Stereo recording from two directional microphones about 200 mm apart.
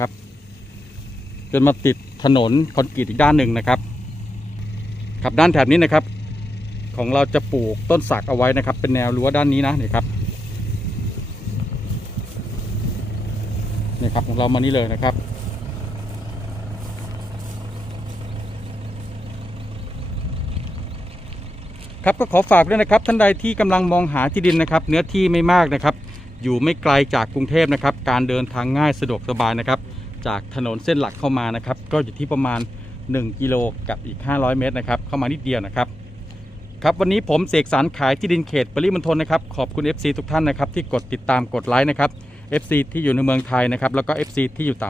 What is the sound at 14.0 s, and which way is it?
Speech, 25° left (ahead or behind).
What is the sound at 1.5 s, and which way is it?
Speech, 10° left (ahead or behind).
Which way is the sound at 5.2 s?
5° left (ahead or behind).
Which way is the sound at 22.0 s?
10° left (ahead or behind).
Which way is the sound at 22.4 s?
5° left (ahead or behind).